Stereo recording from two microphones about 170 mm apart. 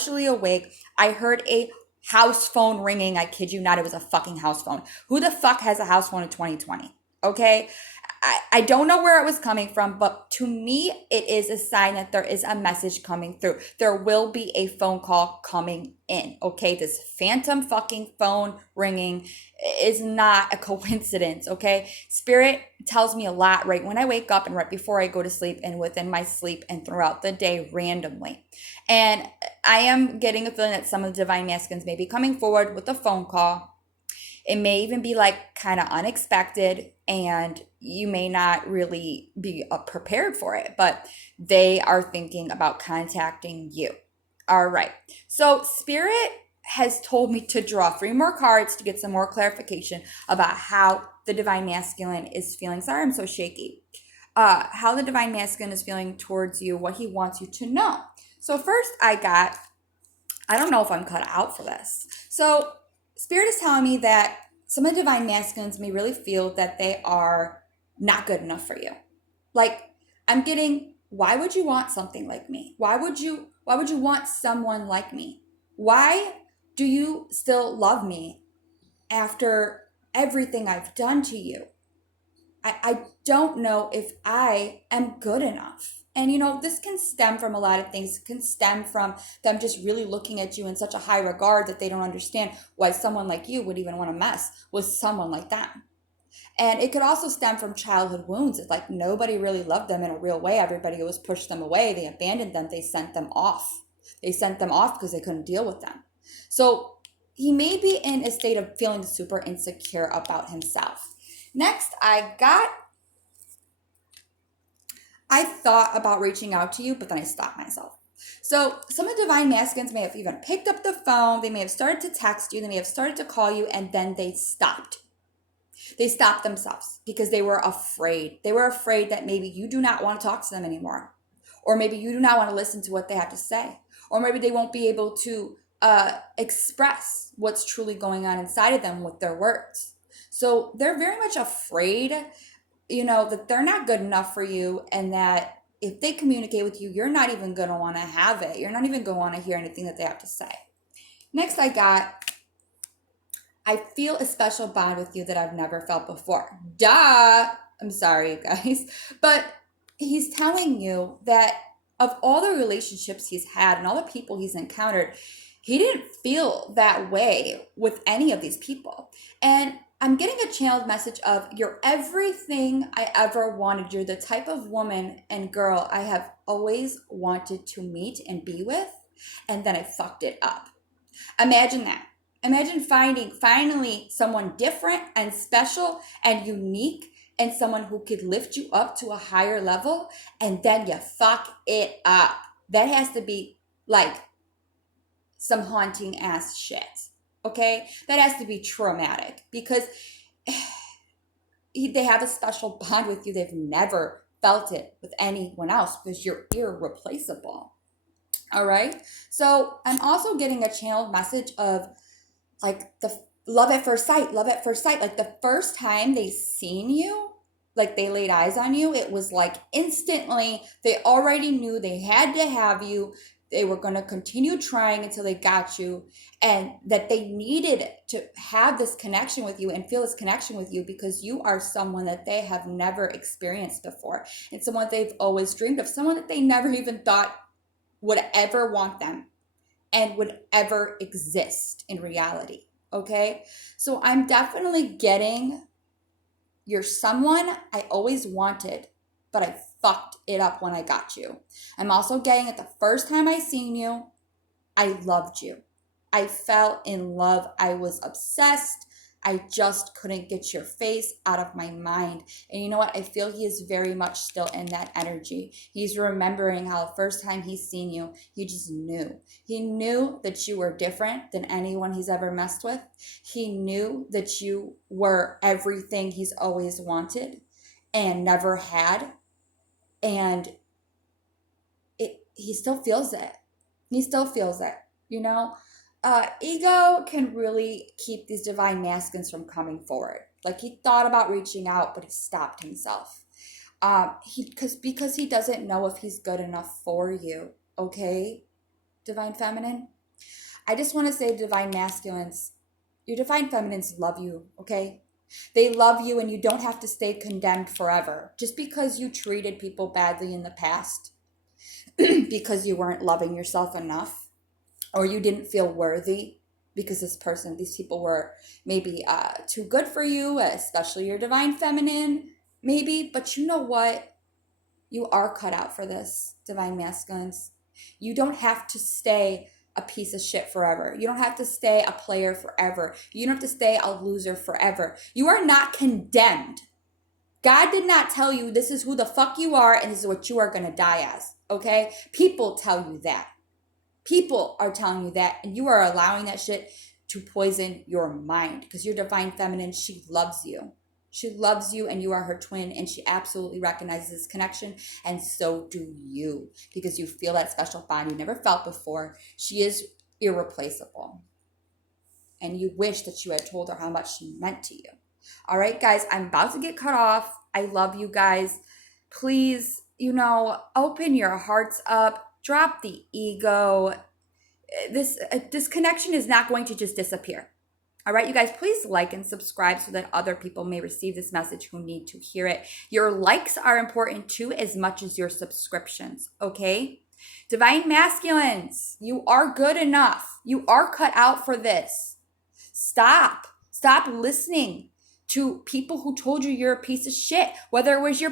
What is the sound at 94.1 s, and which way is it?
Speech, 25° right (ahead or behind).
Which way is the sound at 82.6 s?
25° right (ahead or behind).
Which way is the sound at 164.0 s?
25° right (ahead or behind).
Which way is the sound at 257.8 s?
25° right (ahead or behind).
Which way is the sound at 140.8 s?
25° right (ahead or behind).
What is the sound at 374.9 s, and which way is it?
Speech, 10° right (ahead or behind).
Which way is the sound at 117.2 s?
25° right (ahead or behind).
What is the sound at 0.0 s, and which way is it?
A woman's voice, 15° right (ahead or behind).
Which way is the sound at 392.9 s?
10° right (ahead or behind).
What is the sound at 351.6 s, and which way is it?
Speech, 25° right (ahead or behind).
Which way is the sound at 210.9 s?
25° right (ahead or behind).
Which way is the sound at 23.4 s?
10° right (ahead or behind).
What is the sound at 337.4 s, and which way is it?
A woman's voice, 25° right (ahead or behind).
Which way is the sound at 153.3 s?
25° right (ahead or behind).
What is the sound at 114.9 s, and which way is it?
Speech, 25° right (ahead or behind).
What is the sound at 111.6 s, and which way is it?
A woman's voice, 45° right (ahead or behind).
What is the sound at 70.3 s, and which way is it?
Speech, 25° right (ahead or behind).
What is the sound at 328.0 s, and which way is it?
A woman's voice, 20° right (ahead or behind).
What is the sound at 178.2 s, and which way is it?
A woman's voice, 25° right (ahead or behind).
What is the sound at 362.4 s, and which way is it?
A woman's voice, 20° right (ahead or behind).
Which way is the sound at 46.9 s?
10° right (ahead or behind).